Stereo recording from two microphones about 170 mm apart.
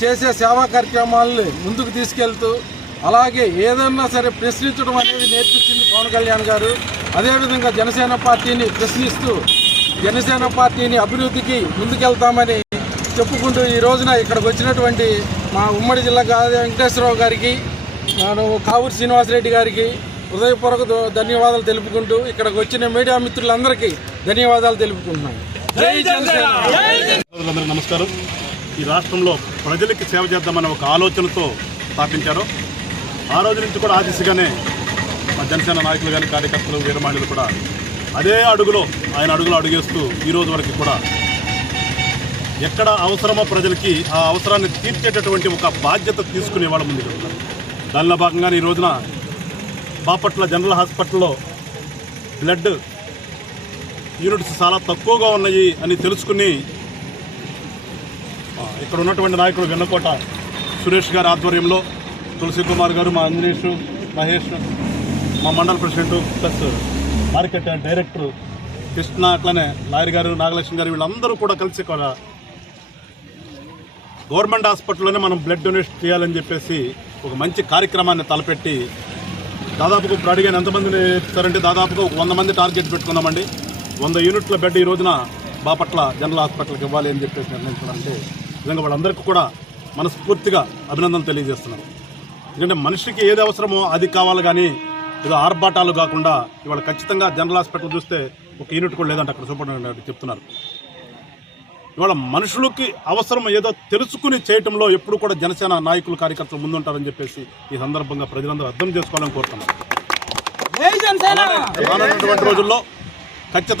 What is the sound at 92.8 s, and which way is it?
A man's voice, 30° left (ahead or behind).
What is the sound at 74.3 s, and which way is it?
A man's voice, 30° left (ahead or behind).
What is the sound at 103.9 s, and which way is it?
A man's voice, 30° left (ahead or behind).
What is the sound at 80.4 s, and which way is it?
A man's voice, 30° left (ahead or behind).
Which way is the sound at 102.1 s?
35° left (ahead or behind).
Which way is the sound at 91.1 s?
35° left (ahead or behind).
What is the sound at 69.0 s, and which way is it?
A man's voice, 35° left (ahead or behind).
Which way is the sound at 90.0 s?
30° left (ahead or behind).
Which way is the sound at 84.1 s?
25° left (ahead or behind).